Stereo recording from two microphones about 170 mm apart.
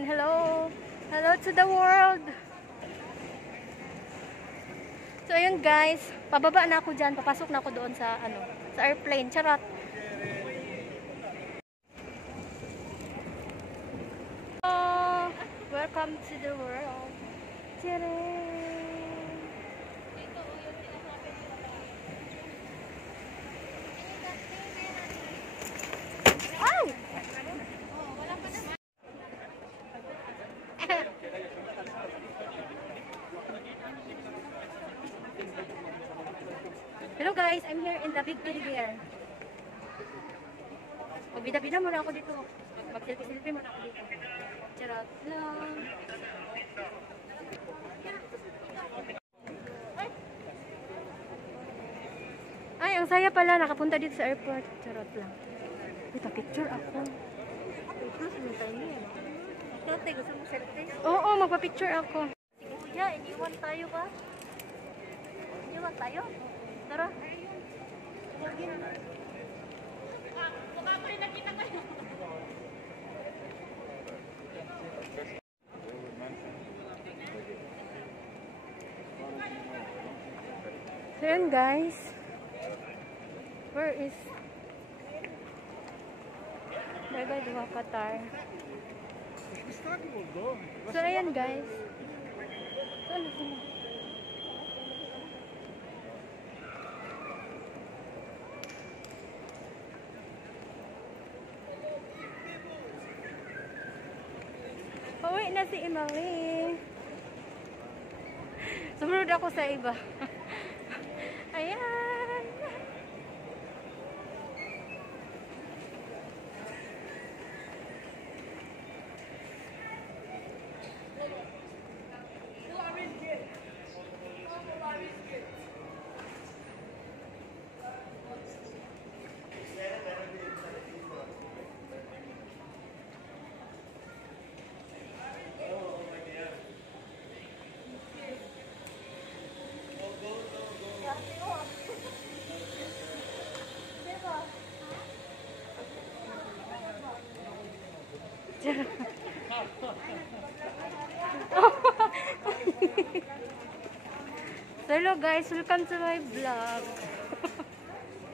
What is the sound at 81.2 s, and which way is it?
Speech, 15° right (ahead or behind).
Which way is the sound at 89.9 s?
60° left (ahead or behind).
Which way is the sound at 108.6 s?
10° right (ahead or behind).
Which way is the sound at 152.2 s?
15° left (ahead or behind).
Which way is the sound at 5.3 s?
Centre (ahead or behind).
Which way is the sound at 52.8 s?
5° left (ahead or behind).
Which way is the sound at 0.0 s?
10° left (ahead or behind).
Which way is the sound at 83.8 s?
10° right (ahead or behind).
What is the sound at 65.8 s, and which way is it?
A woman's voice, 10° right (ahead or behind).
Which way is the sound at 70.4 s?
90° left.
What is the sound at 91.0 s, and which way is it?
A woman's voice, centre (ahead or behind).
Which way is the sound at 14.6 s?
Centre (ahead or behind).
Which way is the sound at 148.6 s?
5° left (ahead or behind).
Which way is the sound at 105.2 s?
10° left (ahead or behind).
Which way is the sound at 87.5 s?
Centre (ahead or behind).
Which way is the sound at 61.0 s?
Centre (ahead or behind).